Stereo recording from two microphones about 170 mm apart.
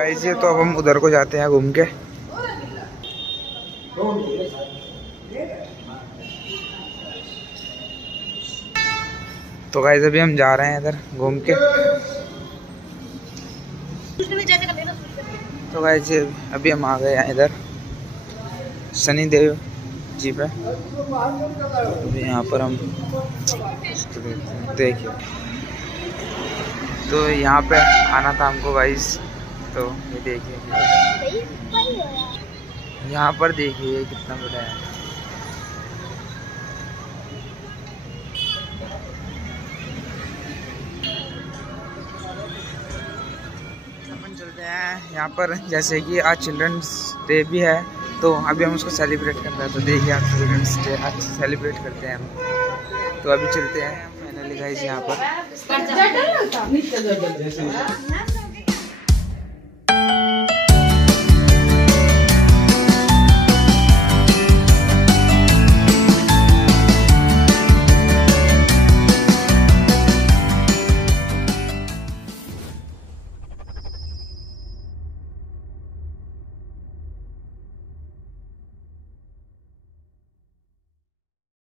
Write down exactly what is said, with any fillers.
ऐसे तो अब हम उधर को जाते हैं घूम के। तो गाइस अभी हम जा रहे हैं इधर घूम के। तो गाइस अभी हम आ गए हैं इधर शनि देव जी पे। अभी यहाँ पर हम देखिए, तो यहाँ पे आना था हमको गाइस। तो ये देखिए यहाँ पर देखिए कितना बड़ा है। अपन चलते हैं यहाँ पर, जैसे कि आज चिल्ड्रंस डे भी है तो अभी हम उसको सेलिब्रेट कर रहे हैं। तो देखिए आज चिल्ड्रंस डे आज सेलिब्रेट करते हैं हम। तो अभी चलते हैं फाइनली गाइस यहाँ पर।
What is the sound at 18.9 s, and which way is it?
A man's voice, 10° left (ahead or behind).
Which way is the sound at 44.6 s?
Centre (ahead or behind).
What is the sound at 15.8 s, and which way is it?
A man's voice, 10° left (ahead or behind).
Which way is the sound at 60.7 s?
Centre (ahead or behind).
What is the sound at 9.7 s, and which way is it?
A man's voice, 10° left (ahead or behind).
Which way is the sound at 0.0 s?
10° left (ahead or behind).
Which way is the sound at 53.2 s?
10° left (ahead or behind).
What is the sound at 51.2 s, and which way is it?
Speech, 10° left (ahead or behind).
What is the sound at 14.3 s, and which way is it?
Speech, 45° left (ahead or behind).